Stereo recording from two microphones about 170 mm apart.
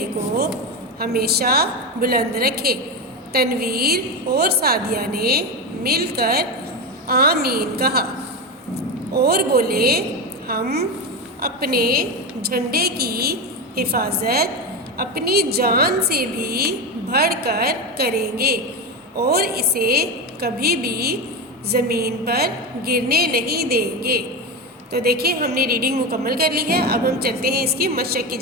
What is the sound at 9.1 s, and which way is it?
A woman's voice, 65° right (ahead or behind).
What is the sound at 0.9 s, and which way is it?
A woman's voice, 65° right (ahead or behind).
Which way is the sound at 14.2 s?
65° right (ahead or behind).